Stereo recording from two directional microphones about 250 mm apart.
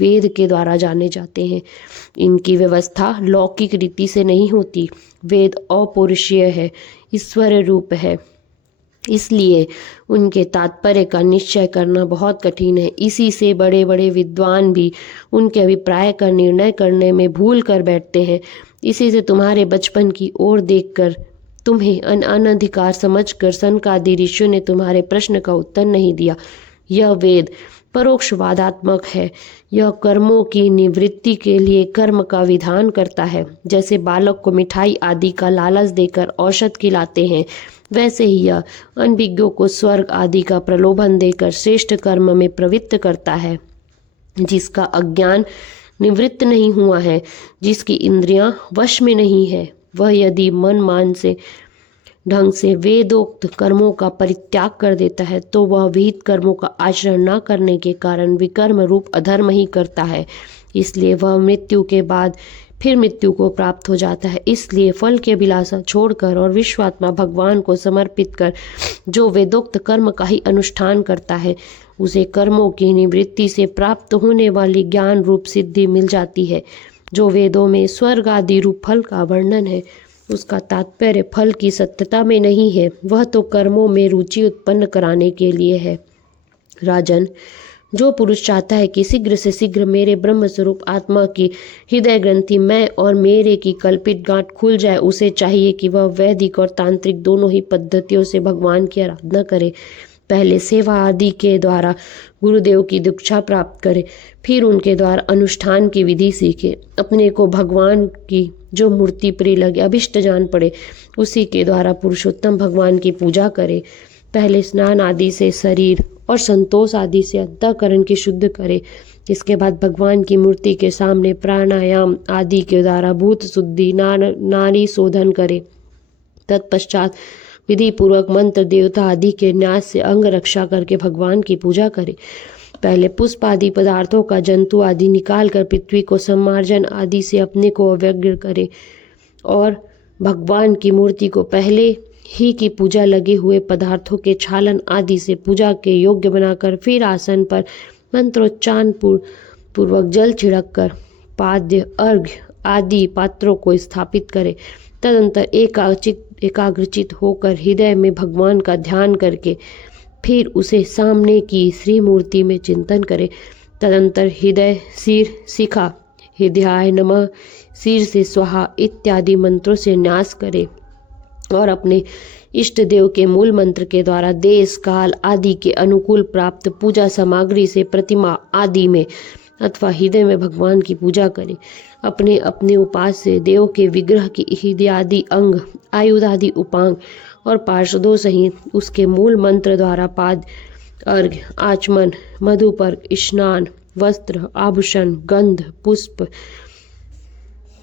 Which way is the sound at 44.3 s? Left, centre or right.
Left.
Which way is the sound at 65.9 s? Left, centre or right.
Left.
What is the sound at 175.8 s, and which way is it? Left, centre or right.
Speech, left.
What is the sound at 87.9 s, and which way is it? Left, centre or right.
Speech, left.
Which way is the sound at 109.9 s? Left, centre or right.
Left.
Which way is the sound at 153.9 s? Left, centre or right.
Left.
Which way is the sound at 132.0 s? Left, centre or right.
Left.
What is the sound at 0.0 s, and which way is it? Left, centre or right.
A woman's voice, left.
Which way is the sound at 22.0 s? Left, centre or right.
Left.